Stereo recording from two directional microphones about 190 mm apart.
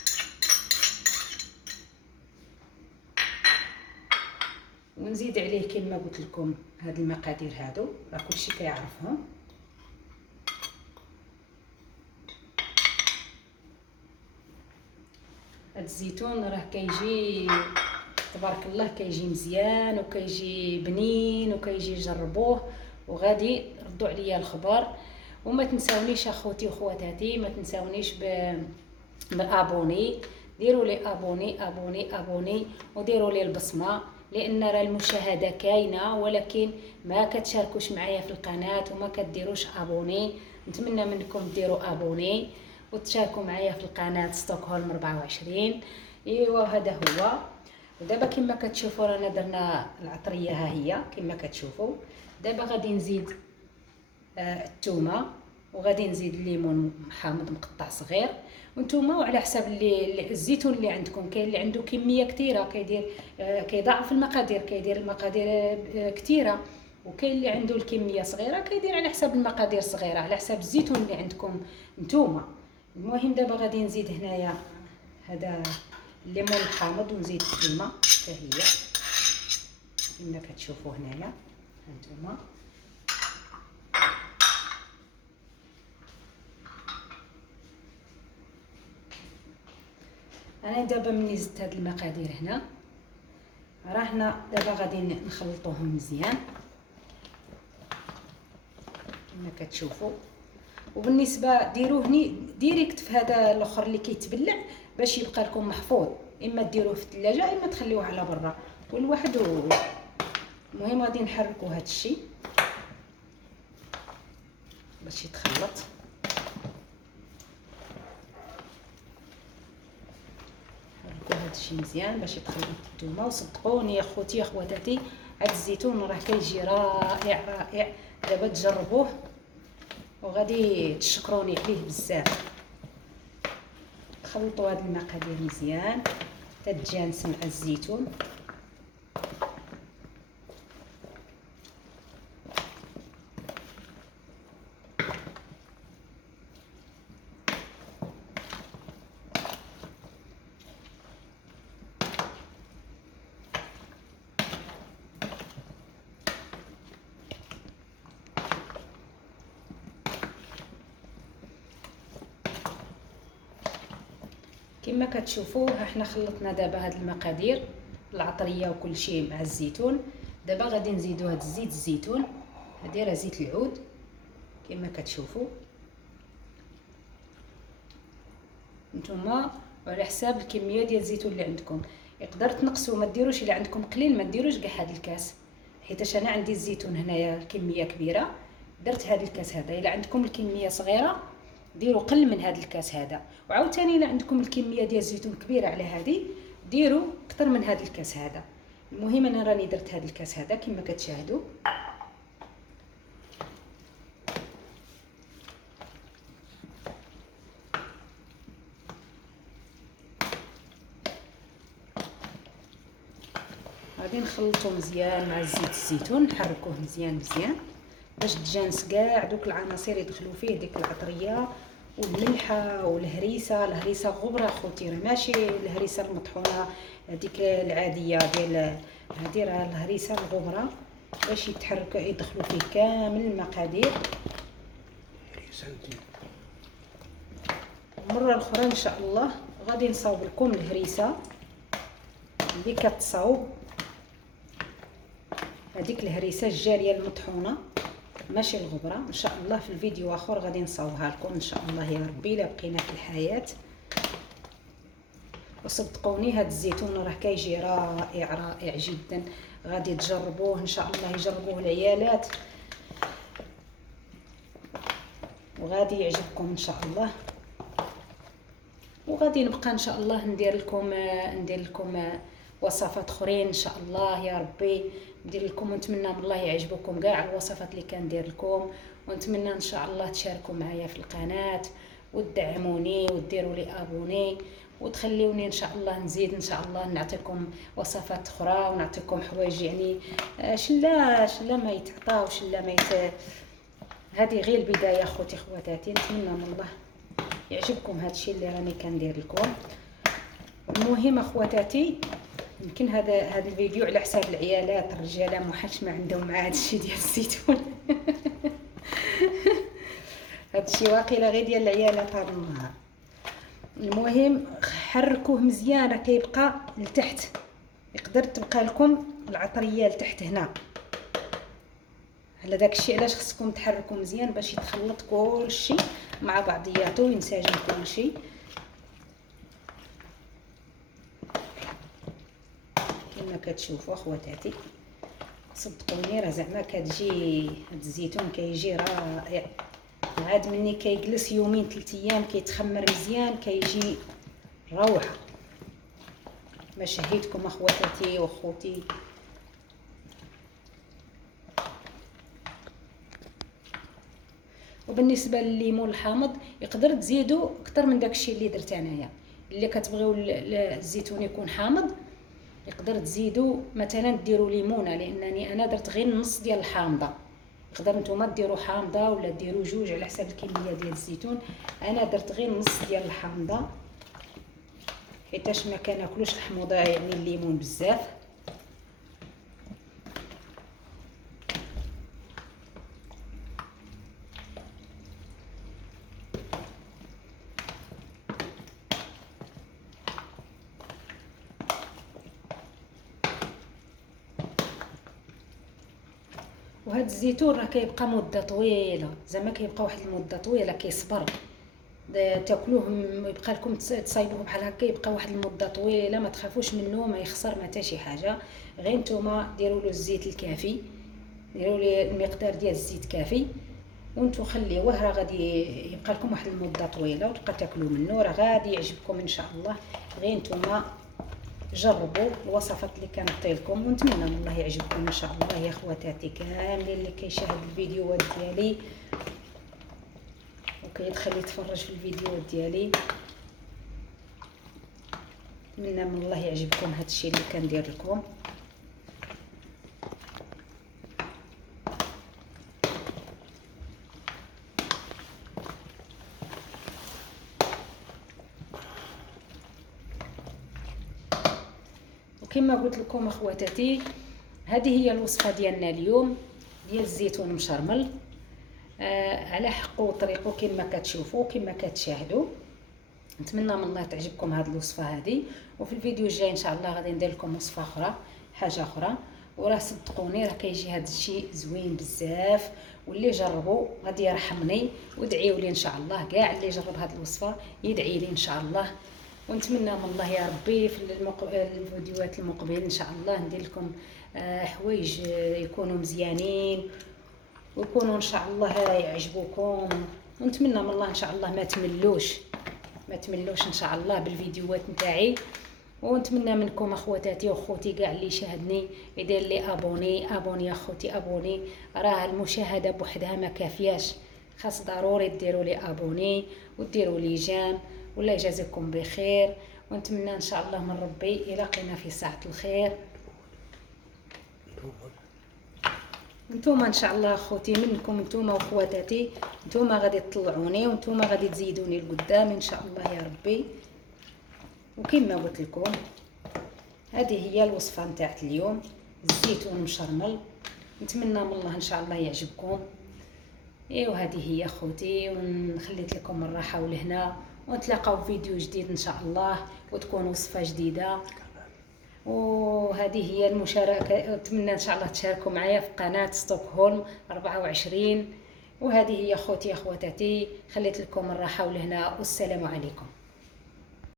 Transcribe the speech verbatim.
ونزيد عليه كما قلت لكم هاد المقادير هادو راه كلشي كيعرفهم. هاد الزيتون راه كيجي تبارك الله كيجي مزيان وكيجي بنين وكيجي جربوه وغادي ردوا عليا الخبر. وما تنساونيش اخوتي وخواتاتي، ما تنساونيش ب بالابوني، ديروا لي ابوني ابوني ابوني وديروا لي البصمه، لان راه المشاهده كاينه ولكن ما كتشاركوش معايا في القناه وما كديروش ابوني. نتمنى منكم ديروا ابوني وتشاركوا معايا في القناه ستوكهولم أربعة وعشرين. ايوا هذا هو. ودابا كما كتشوفوا رانا درنا العطريه ها هي كما كتشوفوا. دابا غادي نزيد آه الثومه وغادي نزيد الليمون حامض مقطع صغير وانتوما وعلى حساب اللي الزيتون اللي عندكم. كاين اللي عنده كميه كثيره كيدير آه كيضاعف المقادير، كيدير المقادير آه كثيره، وكاين اللي عنده الكميه صغيره كيدير على حساب المقادير الصغيره على حساب الزيتون اللي عندكم نتوما. المهم دابا غادي نزيد هنايا هذا الليمون الحامض ونزيد الثومه حتى هي كما كتشوفوا هنايا هانتوما. انا دابا ملي زدت هاد المقادير هنا راه حنا دابا غادي نخلطوهم مزيان كما كتشوفوا. وبالنسبه ديروه ديريكت في هذا الاخر اللي كيتبلع باش يبقى لكم محفوظ، اما ديروه في الثلاجه اما تخليوه على برا كل واحد. المهم غادي نحركوا هذا الشيء باش يتخلط. حركوا هذا الشيء مزيان باش يتخلط الثومه. وصدقوني يا خوتي يا خواتاتي هذا الزيتون راه كيجي رائع رائع. دابا تجربوه وغادي تشكروني عليه بزاف. خلطوا هاد المقادير مزيان تتجانس مع الزيتون. كما كتشوفوا ها حنا خلطنا دابا هاد المقادير العطريه وكل شيء مع الزيتون. دابا غادي نزيدو هاد زيت الزيتون، هادي راه زيت العود كما كتشوفوا نتوما على حساب الكميه ديال الزيتون اللي عندكم. يقدر تنقصوا ما ديروش الا عندكم قليل ما ديروش كاع هاد الكاس، حيت انا عندي الزيتون هنايا الكميه كبيره درت هاد الكاس هذا. الا عندكم الكميه صغيره ديروا قل من هذا الكاس هذا، وعاوتاني الا عندكم الكميه ديال الزيتون كبيره على هذه ديروا اكثر من هذا الكاس هذا. المهم انا راني درت هذا الكاس هذا كما كتشاهدوا. غادي نخلطوا مزيان مع زيت الزيتون، نحركوه مزيان مزيان باش تجانس كاع دوك العناصر يدخلوا فيه، ديك العطريه والملحه والهريسه. الهريسه غبره اخوتي راه ماشي الهريسه المطحونه هذيك العاديه ديال هذه، راه الهريسه الغبره باش يتحرك يدخلوا فيه كامل المقادير. المره الاخرى ان شاء الله غادي نصاوب لكم الهريسه اللي كتصاوب، هذيك الهريسه الجاريه المطحونه ماشي الغبره. ان شاء الله في الفيديو اخر غادي نصاوبها لكم ان شاء الله يا ربي الا بقينا في الحياه. وصدقوني هذا الزيتون راه كيجي رائع رائع جدا. غادي تجربوه ان شاء الله، يجربوه العيالات وغادي يعجبكم ان شاء الله. وغادي نبقى ان شاء الله ندير لكم ندير لكم وصفات اخرين ان شاء الله يا ربي ندير لكم. ونتمنى من الله يعجبكم كاع الوصفات اللي كندير لكم، ونتمنى ان شاء الله تشاركوا معايا في القناه وتدعموني وديروا لي ابوني وتخليوني ان شاء الله نزيد ان شاء الله نعطيكم وصفات اخرى ونعطيكم حوايج يعني شلا شلا ما يتعطاوش شلا ما يت... هذه غير البدايه خوتي خواتاتي. نتمنى من الله يعجبكم هذا الشيء اللي راني كندير لكم. المهم اخواتاتي يمكن هذا هذا الفيديو على حساب العيالات، الرجاله ما حدش ما عندهم مع هذا الشيء ديال الزيتون. هذا الشيء واقيلا غير ديال العيالات هذا النهار. المهم حركوه مزيان راه كيبقى لتحت، يقدر تبقى لكم العطريه لتحت هنا. على داك الشيء علاش خصكم تحركوا مزيان باش يتخلط كلشي مع بعضياته وينسجم كلشي. كما كتشوفوا اخواتاتي صدقوني راه زعما كتجي هاد الزيتون كيجي رائع. عاد مني كيجلس يومين ثلاث ايام كيتخمر مزيان كيجي روعه. ما شهيتكم اخواتاتي واخوتي. وبالنسبه لليمون الحامض يقدر تزيدوا اكثر من داكشي اللي درت انايا. اللي كتبغيو الزيتون يكون حامض يقدر تزيدوا مثلا ديروا ليمونه، لانني انا درت غير النص ديال الحامضه. تقدر نتوما ديروا حامضه ولا ديروا جوج على حسب الكميه ديال الزيتون. انا درت غير النص ديال الحامضه حيتاش ما كناكلوش الحموضه يعني الليمون بزاف. وهذا الزيتون راه كيبقى مده طويله، زعما كيبقى واحد المده طويله كيصبر. تاكلوه يبقى لكم تصايبوه بحال هكا يبقى واحد المده طويله، ما تخافوش منه ما يخسر ما حتى شي حاجه. غير نتوما ديروا له الزيت الكافي، ديروا ليه المقدار ديال الزيت كافي وانتو خليوه راه غادي يبقى لكم واحد المده طويله وتبقى تاكلوا منه. راه غادي يعجبكم ان شاء الله. غير نتوما جربوا الوصفات اللي كنعطي لكم ونتمنى من الله يعجبكم ان شاء الله يا خواتاتي كاملين اللي كيشاهد الفيديوهات ديالي وكيدخل يتفرج في الفيديوهات ديالي. نتمنى من الله يعجبكم هذا الشيء اللي كندير لكم. كما قلت لكم اخواتاتي هذه هي الوصفه ديالنا اليوم ديال الزيتون مشرمل آه على حقه وطريقه كما كتشوفوا كما كتشاهدوا. نتمنى من الله تعجبكم هذه الوصفه هذه. وفي الفيديو الجاي ان شاء الله غادي ندير لكم وصفه اخرى حاجه اخرى. وراه صدقوني راه كيجي هذا الشيء زوين بزاف، واللي جربوا غادي يرحمني وادعيوا لي ان شاء الله. كاع اللي جرب هذه الوصفه يدعي لي ان شاء الله. ونتمنى من الله يا ربي في الفيديوهات المقبلين ان شاء الله ندير لكم حوايج يكونوا مزيانين ويكونوا ان شاء الله يعجبوكم. ونتمنى من الله ان شاء الله ما تملوش ما تملوش ان شاء الله بالفيديوهات نتاعي. ونتمنى منكم اخواتاتي واخوتي كاع اللي شاهدني يدير لي ابوني ابوني اخوتي ابوني. راه المشاهده بوحدها ما كافياش، خاص ضروري ديروا لي ابوني وديروا لي جيم. والله يجازيكم بخير. ونتمنى ان شاء الله من ربي يلاقينا في ساعه الخير. نتوما ان شاء الله اخوتي منكم نتوما واخواتاتي نتوما غادي تطلعوني ونتوما غادي تزيدوني لقدام ان شاء الله يا ربي. وكما قلت لكم هذه هي الوصفه نتاعت اليوم الزيتون مشرمل. نتمنى من الله ان شاء الله يعجبكم. ايوا هذه هي اخوتي، ونخليت لكم الراحه ولهنا. ونتلاقاو في فيديو جديد ان شاء الله وتكون وصفه جديده. وهذه هي المشاركه، اتمنى ان شاء الله تشاركوا معايا في قناه ستوكهولم أربعة وعشرين. وهذه هي اخوتي اخواتاتي، خليت لكم الراحه ولهنا والسلام عليكم.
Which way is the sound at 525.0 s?
35° left (ahead or behind).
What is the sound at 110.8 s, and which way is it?
A woman's voice, 35° left (ahead or behind).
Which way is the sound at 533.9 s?
40° left (ahead or behind).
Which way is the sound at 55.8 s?
30° left (ahead or behind).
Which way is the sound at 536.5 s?
40° left (ahead or behind).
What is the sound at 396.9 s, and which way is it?
A woman's voice, 35° left (ahead or behind).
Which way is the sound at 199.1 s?
30° left (ahead or behind).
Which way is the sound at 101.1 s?
35° left (ahead or behind).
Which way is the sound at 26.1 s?
25° left (ahead or behind).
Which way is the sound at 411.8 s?
40° left (ahead or behind).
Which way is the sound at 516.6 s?
40° left (ahead or behind).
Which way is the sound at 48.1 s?
25° left (ahead or behind).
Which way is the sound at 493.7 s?
35° left (ahead or behind).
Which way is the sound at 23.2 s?
25° left (ahead or behind).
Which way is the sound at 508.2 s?
35° left (ahead or behind).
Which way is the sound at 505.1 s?
35° left (ahead or behind).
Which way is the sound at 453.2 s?
35° left (ahead or behind).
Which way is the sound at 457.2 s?
40° left (ahead or behind).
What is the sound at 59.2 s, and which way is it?
A woman's voice, 30° left (ahead or behind).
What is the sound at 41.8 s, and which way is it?
Speech, 30° left (ahead or behind).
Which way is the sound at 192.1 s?
40° left (ahead or behind).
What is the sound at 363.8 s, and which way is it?
Speech, 35° left (ahead or behind).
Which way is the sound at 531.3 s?
35° left (ahead or behind).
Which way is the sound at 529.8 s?
35° left (ahead or behind).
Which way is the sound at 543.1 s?
35° left (ahead or behind).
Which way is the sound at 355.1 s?
35° left (ahead or behind).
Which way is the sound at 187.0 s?
35° left (ahead or behind).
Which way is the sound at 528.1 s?
35° left (ahead or behind).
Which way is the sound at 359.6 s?
35° left (ahead or behind).